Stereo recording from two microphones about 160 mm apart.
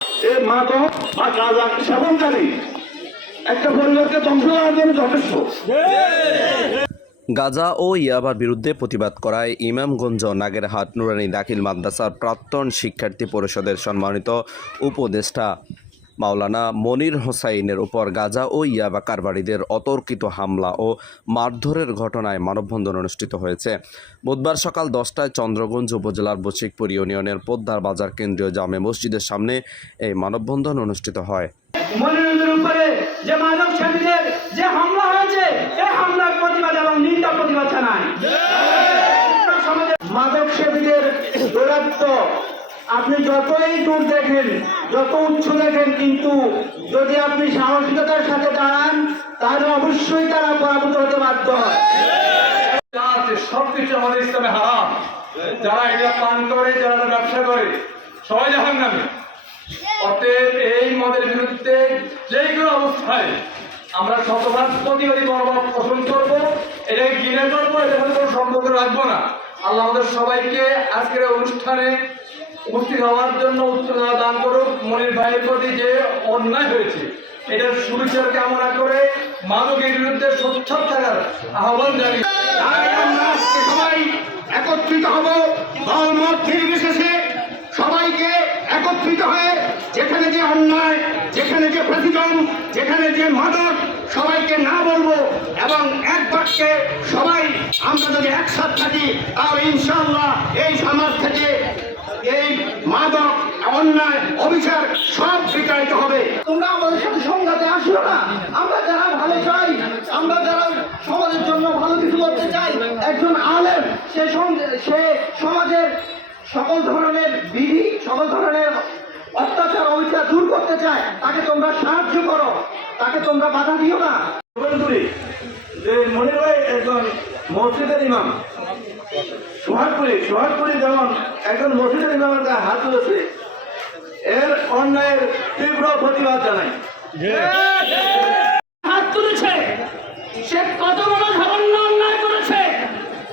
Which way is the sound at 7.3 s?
20° left (ahead or behind).